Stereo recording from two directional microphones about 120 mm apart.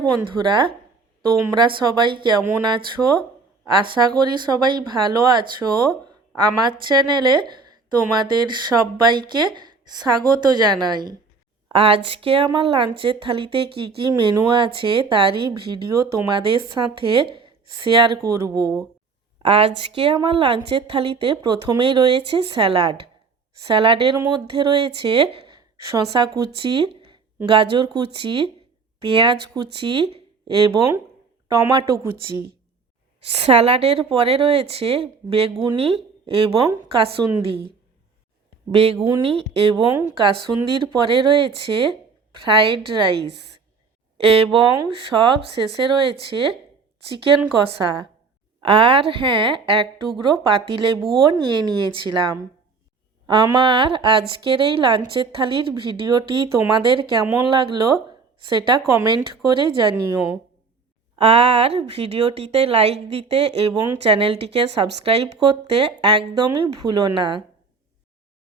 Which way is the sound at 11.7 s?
55° right (ahead or behind).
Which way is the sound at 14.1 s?
35° right (ahead or behind).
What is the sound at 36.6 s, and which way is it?
A woman's voice, 30° right (ahead or behind).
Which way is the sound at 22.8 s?
50° right (ahead or behind).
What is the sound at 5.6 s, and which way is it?
Speech, 5° right (ahead or behind).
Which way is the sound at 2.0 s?
45° right (ahead or behind).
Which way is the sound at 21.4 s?
35° right (ahead or behind).